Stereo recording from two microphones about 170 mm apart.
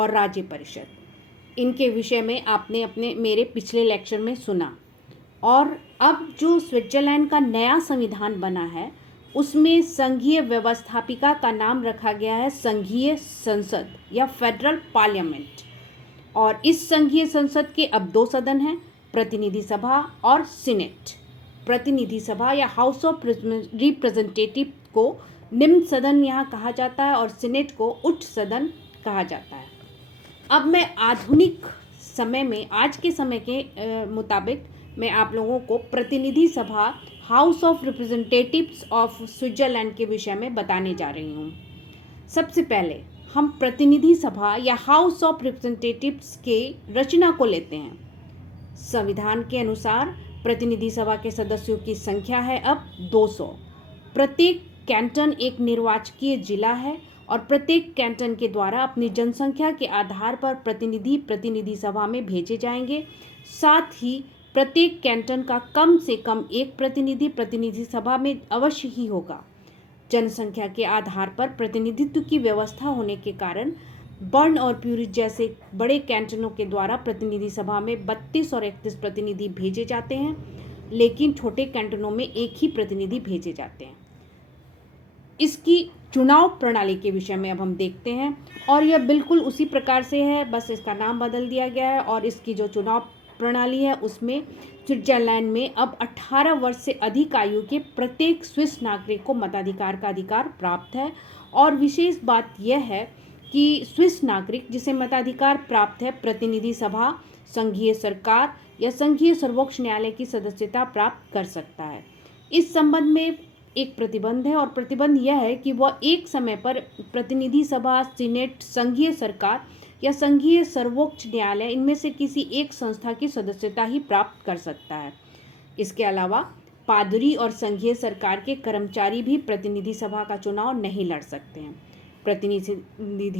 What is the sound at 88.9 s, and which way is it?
A woman's voice, 30° left (ahead or behind).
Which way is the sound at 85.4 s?
35° left (ahead or behind).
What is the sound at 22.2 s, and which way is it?
A woman's voice, 40° left (ahead or behind).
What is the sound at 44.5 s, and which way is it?
A woman's voice, 35° left (ahead or behind).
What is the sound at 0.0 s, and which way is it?
A woman's voice, 40° left (ahead or behind).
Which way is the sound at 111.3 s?
35° left (ahead or behind).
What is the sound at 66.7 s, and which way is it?
A woman's voice, 35° left (ahead or behind).